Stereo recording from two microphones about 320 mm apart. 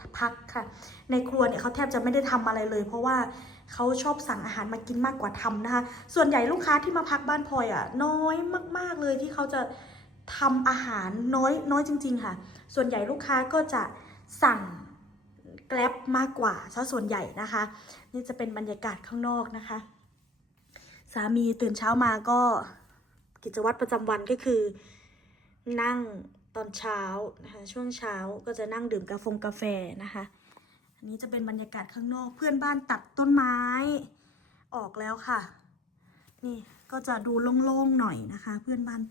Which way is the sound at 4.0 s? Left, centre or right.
Centre.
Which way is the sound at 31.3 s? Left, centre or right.
Centre.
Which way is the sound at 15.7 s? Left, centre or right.
Centre.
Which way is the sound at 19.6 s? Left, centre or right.
Centre.